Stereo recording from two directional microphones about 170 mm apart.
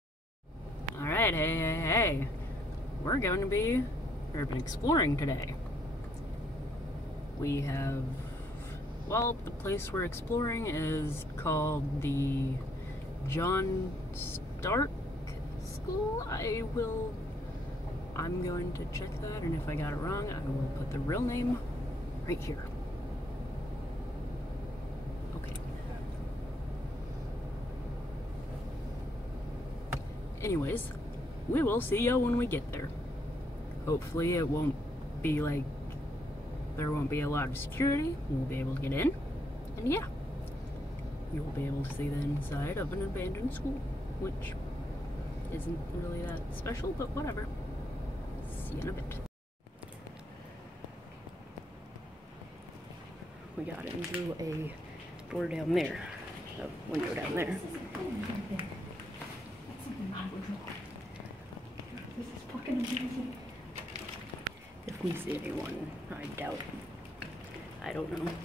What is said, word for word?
Alright, hey, hey, hey. We're going to be urban exploring today. We have, well, the place we're exploring is called the John Stark School. I will, I'm going to check that, and if I got it wrong, I will put the real name right here. Okay. Anyways, we will see you when we get there. Hopefully it won't be like, there won't be a lot of security. We'll be able to get in, and yeah, you'll be able to see the inside of an abandoned school, which isn't really that special, but whatever. See you in a bit. We got in through a door down there, a window down there. This is fucking amazing. If we see anyone, I doubt. I don't know.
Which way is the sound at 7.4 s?
15° left (ahead or behind).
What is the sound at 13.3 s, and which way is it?
Speech, 15° left (ahead or behind).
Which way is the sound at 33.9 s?
15° left (ahead or behind).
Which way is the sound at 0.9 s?
15° left (ahead or behind).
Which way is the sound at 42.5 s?
15° left (ahead or behind).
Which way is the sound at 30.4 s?
15° left (ahead or behind).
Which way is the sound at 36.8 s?
15° left (ahead or behind).